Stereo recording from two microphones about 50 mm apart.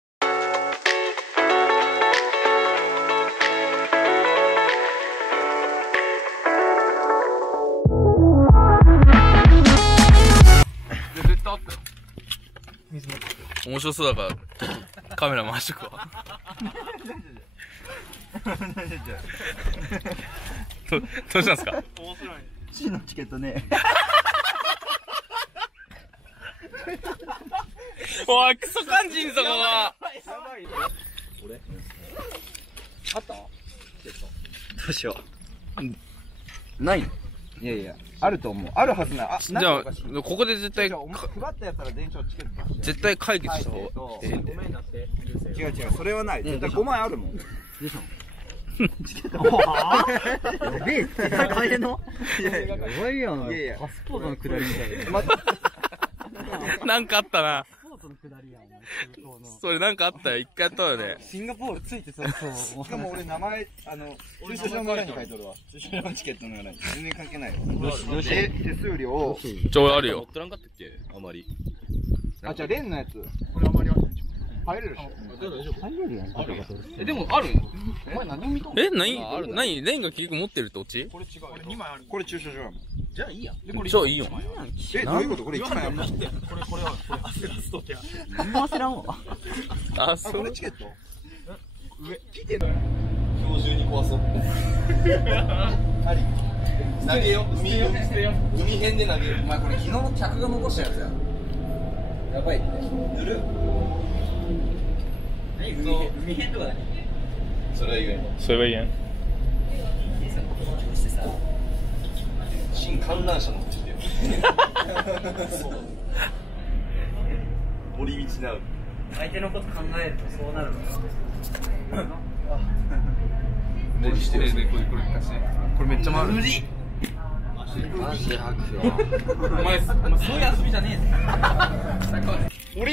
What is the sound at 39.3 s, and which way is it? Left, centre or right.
Speech, right.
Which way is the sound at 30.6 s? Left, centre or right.
Left.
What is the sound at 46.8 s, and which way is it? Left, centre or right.
Speech, left.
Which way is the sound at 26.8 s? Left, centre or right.
Centre.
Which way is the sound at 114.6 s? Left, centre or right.
Centre.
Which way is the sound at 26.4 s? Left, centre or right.
Centre.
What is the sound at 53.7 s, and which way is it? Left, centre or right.
Speech, centre.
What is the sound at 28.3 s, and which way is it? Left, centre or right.
Speech, right.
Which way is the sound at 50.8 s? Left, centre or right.
Left.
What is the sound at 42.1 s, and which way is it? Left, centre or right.
Speech, centre.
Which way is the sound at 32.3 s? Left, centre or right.
Left.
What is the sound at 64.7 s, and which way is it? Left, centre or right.
Speech, left.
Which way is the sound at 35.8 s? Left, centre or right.
Left.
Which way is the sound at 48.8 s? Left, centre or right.
Right.